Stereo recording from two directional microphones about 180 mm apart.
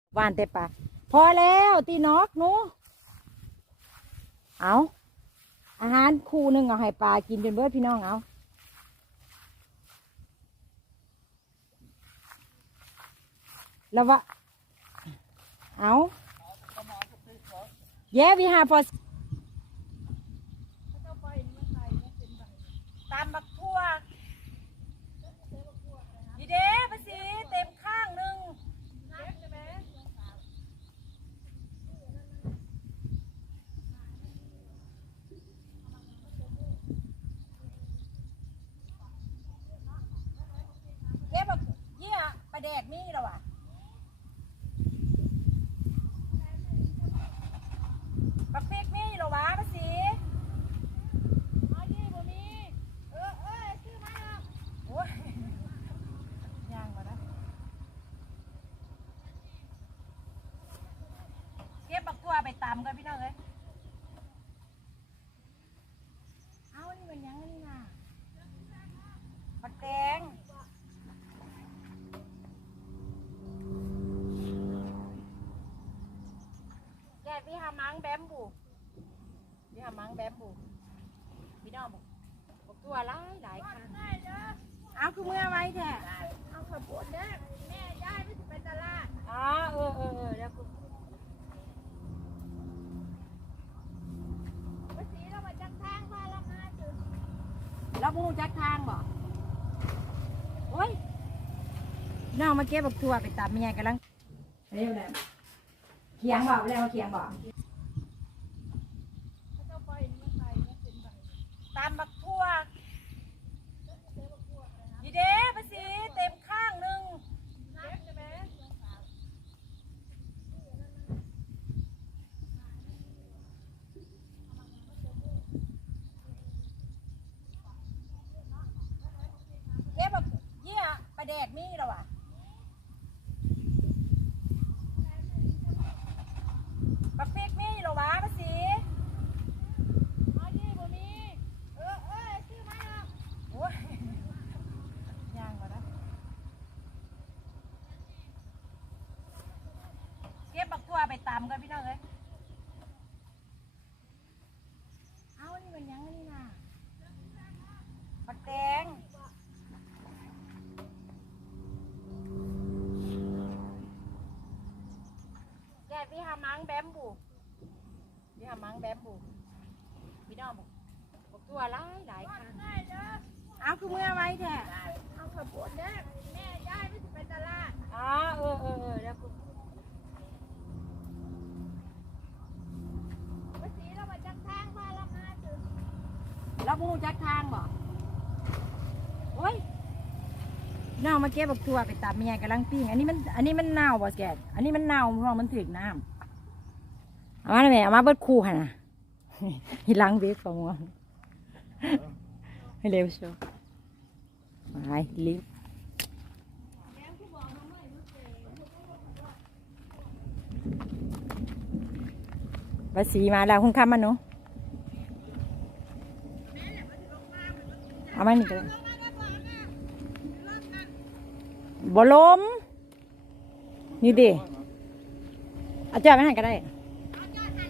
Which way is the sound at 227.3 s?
55° right (ahead or behind).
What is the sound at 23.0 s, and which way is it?
Speech, 10° right (ahead or behind).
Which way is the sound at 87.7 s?
15° right (ahead or behind).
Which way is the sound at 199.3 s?
20° left (ahead or behind).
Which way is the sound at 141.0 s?
5° right (ahead or behind).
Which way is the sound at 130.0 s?
20° right (ahead or behind).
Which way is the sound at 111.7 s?
10° right (ahead or behind).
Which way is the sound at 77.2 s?
5° right (ahead or behind).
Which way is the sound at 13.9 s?
30° right (ahead or behind).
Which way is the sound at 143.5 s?
10° right (ahead or behind).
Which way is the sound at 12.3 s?
15° right (ahead or behind).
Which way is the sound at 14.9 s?
10° right (ahead or behind).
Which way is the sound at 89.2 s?
5° left (ahead or behind).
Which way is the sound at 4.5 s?
15° right (ahead or behind).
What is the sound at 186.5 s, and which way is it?
Speech, 5° right (ahead or behind).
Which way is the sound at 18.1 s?
25° right (ahead or behind).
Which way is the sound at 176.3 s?
15° right (ahead or behind).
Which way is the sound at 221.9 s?
5° right (ahead or behind).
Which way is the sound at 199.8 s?
10° left (ahead or behind).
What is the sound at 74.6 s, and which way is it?
Vehicle, 45° right (ahead or behind).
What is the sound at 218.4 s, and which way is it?
Speech, 55° right (ahead or behind).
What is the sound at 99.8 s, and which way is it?
Vehicle, 15° left (ahead or behind).